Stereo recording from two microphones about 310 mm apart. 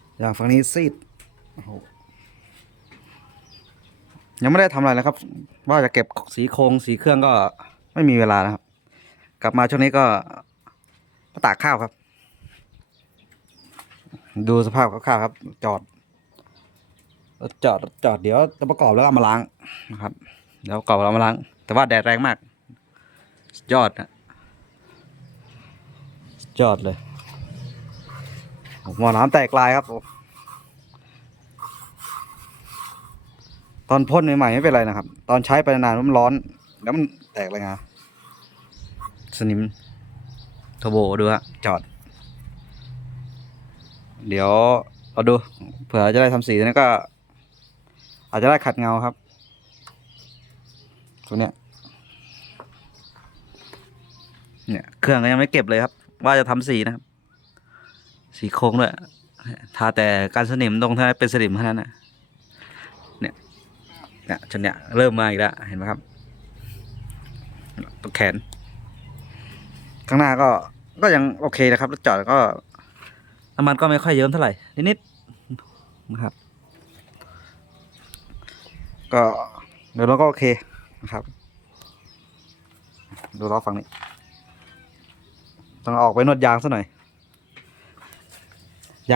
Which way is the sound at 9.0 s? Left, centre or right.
Centre.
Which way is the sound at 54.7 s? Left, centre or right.
Centre.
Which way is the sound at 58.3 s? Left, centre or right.
Centre.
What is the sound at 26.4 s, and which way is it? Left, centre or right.
Speech, centre.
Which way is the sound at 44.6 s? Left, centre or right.
Centre.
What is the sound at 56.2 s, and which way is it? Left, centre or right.
Speech, centre.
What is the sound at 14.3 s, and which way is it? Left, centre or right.
Speech, centre.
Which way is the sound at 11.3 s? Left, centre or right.
Centre.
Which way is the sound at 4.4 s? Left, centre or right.
Centre.